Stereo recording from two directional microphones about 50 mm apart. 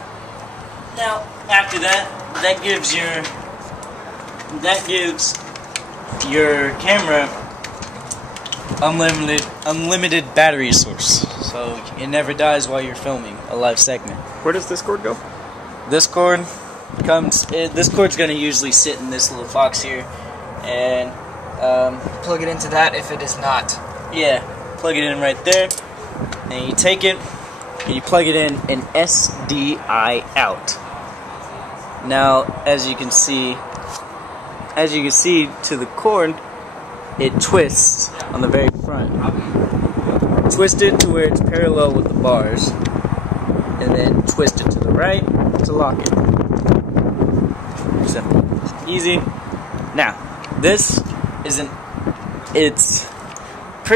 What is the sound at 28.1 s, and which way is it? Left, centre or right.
Speech, right.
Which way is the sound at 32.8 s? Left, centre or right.
Right.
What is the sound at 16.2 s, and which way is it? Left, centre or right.
Speech, centre.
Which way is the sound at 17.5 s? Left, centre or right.
Right.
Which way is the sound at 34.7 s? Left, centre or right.
Right.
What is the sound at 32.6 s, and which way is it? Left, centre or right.
Speech, right.